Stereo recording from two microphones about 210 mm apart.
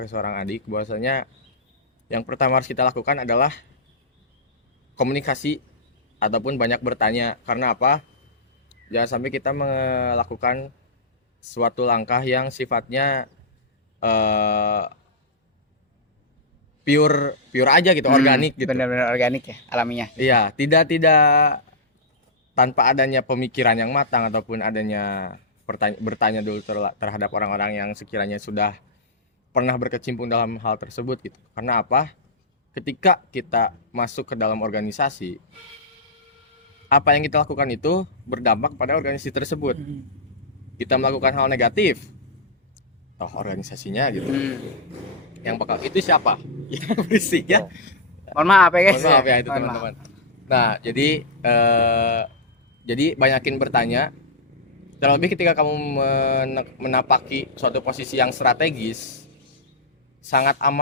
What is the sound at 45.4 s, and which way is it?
Speech, 45° left (ahead or behind).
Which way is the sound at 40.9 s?
40° left (ahead or behind).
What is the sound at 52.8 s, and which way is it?
Speech, 55° left (ahead or behind).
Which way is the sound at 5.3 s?
55° left (ahead or behind).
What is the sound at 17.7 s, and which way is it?
A man's voice, 35° left (ahead or behind).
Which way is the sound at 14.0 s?
40° left (ahead or behind).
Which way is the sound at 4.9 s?
35° left (ahead or behind).